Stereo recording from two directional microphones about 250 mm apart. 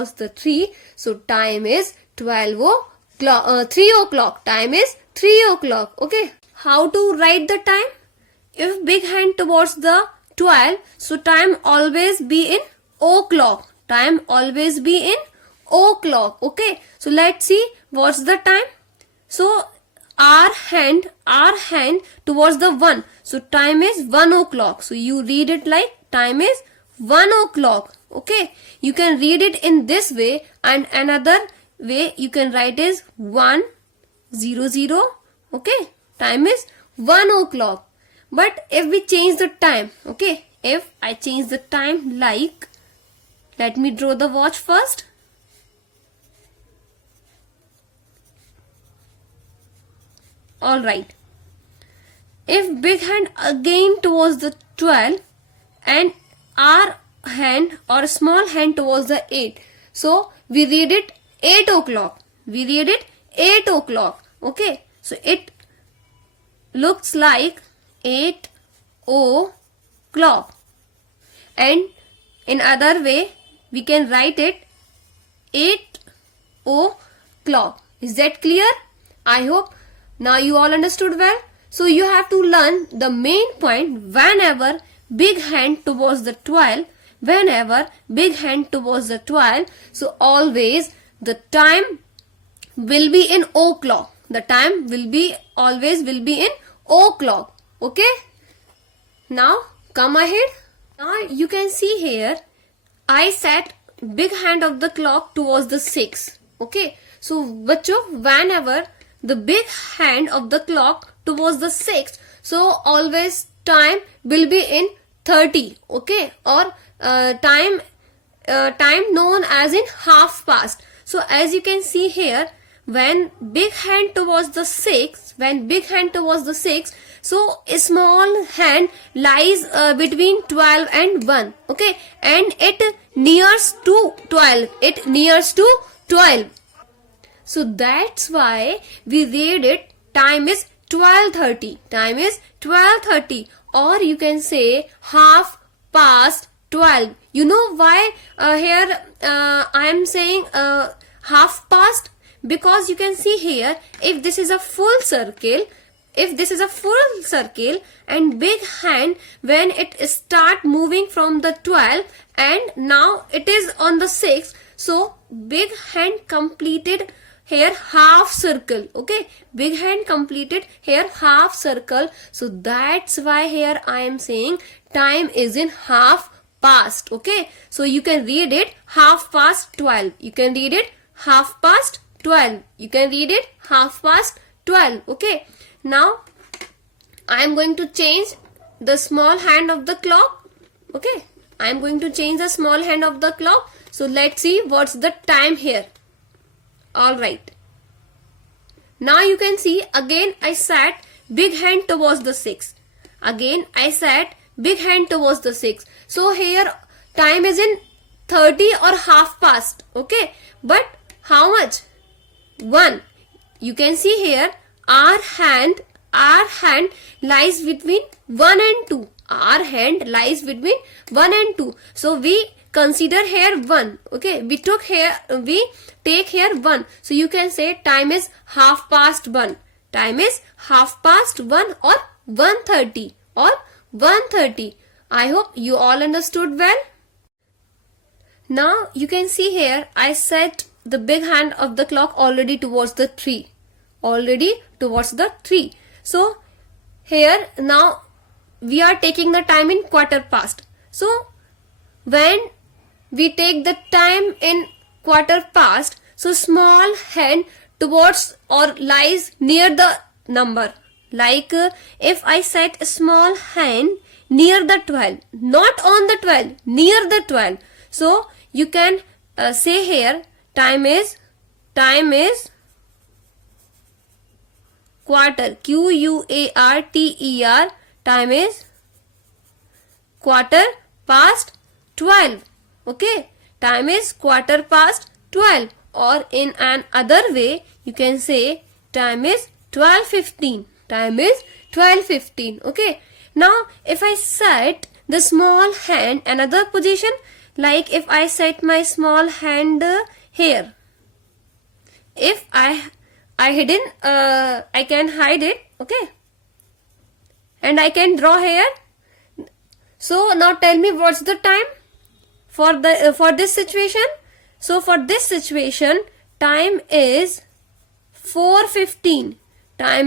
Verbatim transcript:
the three. So time is twelve o'clock, uh, three o'clock. Time is three o'clock. Okay. How to write the time? If big hand towards the twelve, so time always be in o'clock. Time always be in o'clock. Okay. So let's see what's the time. So our hand, our hand towards the one. So time is one o'clock. So you read it like time is one o'clock. Okay. You can read it in this way, and another way you can write is one zero zero. Okay. Time is one o'clock. But if we change the time, okay, if I change the time like, let me draw the watch first. Alright. If big hand again towards the twelve and our hand or small hand towards the eight. So we read it eight o'clock. We read it eight o'clock. Okay. So it looks like eight o'clock. And in other way, we can write it eight o'clock. Is that clear? I hope now you all understood well. So you have to learn the main point whenever big hand towards the twelve, whenever big hand towards the twelve. So always the time will be in o'clock. The time will be always will be in o'clock. Okay. Now come ahead. Now you can see here I set big hand of the clock towards the six. Okay. So bachcho, whenever the big hand of the clock towards the six, so always time will be in thirty. Okay. Or uh, time uh, time known as in half past. So as you can see here, when big hand towards the six, when big hand towards the six, so a small hand lies uh, between twelve and one. Okay. And it nears to twelve. It nears to twelve. So that's why we read it time is twelve thirty. Time is twelve thirty. Or you can say half past twelve. You know why uh, here uh, I am saying uh, half past? Because you can see here, if this is a full circle, if this is a full circle and big hand, when it start moving from the twelve and now it is on the six, so big hand completed here half circle. Okay, big hand completed here half circle. So that's why here I am saying time is in half past. Okay, so you can read it half past twelve. You can read it half past twelve. You can read it half past twelve. Okay, now I am going to change the small hand of the clock. Okay, I am going to change the small hand of the clock. So let's see what's the time here. Alright, now you can see again I sat big hand towards the six. Again I sat big hand towards the six. So here time is in thirty or half past. Okay, but how much? one. You can see here our hand, our hand lies between one and two. Our hand lies between one and two. So we consider here one. Okay, we took here, we take here one. So you can say time is half past one. Time is half past one or one thirty or one thirty. I hope you all understood well. Now you can see here I set the big hand of the clock already towards the three. Already towards the three. So here now we are taking the time in quarter past. So when we take the time in quarter past, so small hand towards or lies near the number. Like uh, if I set a small hand near the twelve, not on the twelve, near the twelve. So you can uh, say here time is, time is quarter, Q U A R T E R, time is quarter past twelve. Okay, time is quarter past twelve, or in an other way you can say time is twelve fifteen. Time is twelve fifteen. Okay, now if I set the small hand another position, like if I set my small hand uh, here, if I I hidden uh, I can hide it. Okay, and I can draw here. So now tell me what's the time for the uh, for this situation. So for this situation time is four fifteen. Time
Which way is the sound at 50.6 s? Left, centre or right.
Right.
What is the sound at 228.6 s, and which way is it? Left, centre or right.
A woman's voice, right.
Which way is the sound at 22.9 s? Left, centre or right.
Right.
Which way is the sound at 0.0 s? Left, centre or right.
Right.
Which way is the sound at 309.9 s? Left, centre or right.
Right.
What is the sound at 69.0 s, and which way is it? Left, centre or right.
A woman's voice, right.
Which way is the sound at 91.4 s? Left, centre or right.
Right.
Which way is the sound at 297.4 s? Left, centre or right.
Right.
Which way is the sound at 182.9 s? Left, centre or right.
Right.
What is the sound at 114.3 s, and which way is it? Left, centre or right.
A woman's voice, right.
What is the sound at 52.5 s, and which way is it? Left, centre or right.
A woman's voice, right.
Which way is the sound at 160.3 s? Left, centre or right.
Right.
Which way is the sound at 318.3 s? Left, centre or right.
Right.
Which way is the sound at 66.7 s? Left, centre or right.
Right.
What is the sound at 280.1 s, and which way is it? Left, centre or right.
A woman's voice, right.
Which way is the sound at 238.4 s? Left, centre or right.
Right.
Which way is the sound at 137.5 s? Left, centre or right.
Right.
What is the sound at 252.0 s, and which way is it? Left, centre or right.
A woman's voice, right.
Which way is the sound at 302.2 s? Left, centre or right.
Right.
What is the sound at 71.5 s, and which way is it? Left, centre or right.
A woman's voice, right.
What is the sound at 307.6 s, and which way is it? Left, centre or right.
A woman's voice, right.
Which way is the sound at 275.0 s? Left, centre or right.
Right.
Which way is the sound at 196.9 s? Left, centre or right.
Right.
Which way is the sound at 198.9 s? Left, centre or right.
Right.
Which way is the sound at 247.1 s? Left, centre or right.
Right.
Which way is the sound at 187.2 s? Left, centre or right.
Right.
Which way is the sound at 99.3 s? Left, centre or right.
Right.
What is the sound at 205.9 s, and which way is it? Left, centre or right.
A woman's voice, right.